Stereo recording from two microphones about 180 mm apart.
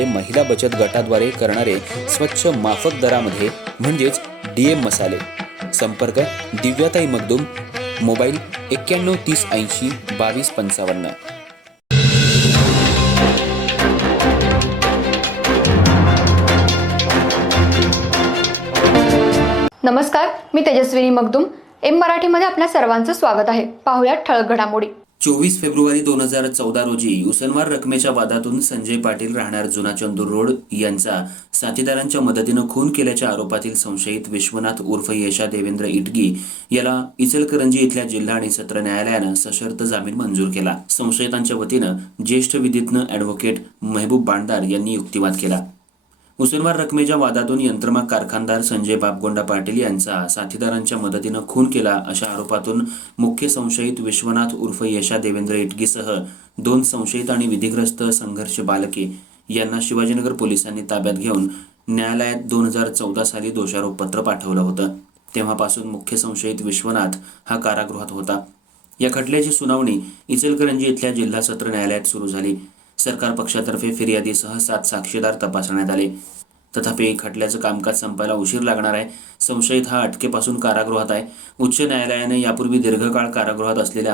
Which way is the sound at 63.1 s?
45° right (ahead or behind).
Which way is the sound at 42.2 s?
45° right (ahead or behind).